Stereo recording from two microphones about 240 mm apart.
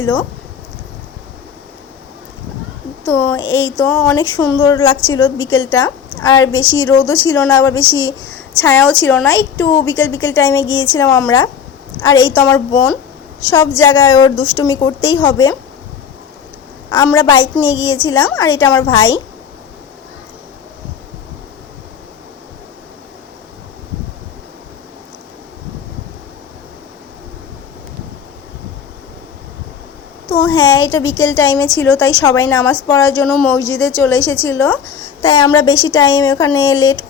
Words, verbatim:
ছিল। তো এই তো অনেক সুন্দর লাগছিল বিকেলটা, আর বেশি রোদও ছিল না আবার বেশি ছায়াও ছিল না, একটু বিকেল বিকেল টাইমে গিয়েছিলাম আমরা। আর এই তো আমার বোন, সব জায়গায় ওর দুষ্টুমি করতেই হবে। আমরা বাইক নিয়ে গিয়েছিলাম, আর এটা আমার ভাই। তো হ্যাঁ, এটা বিকেল টাইমে ছিল, তাই সবাই নামাজ পড়ার জন্য মসজিদে চলে এসেছিল, তাই আমরা বেশি টাইম ওখানে লেট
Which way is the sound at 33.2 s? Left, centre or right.
Centre.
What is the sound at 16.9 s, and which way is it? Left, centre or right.
A woman's voice, centre.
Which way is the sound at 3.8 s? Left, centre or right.
Centre.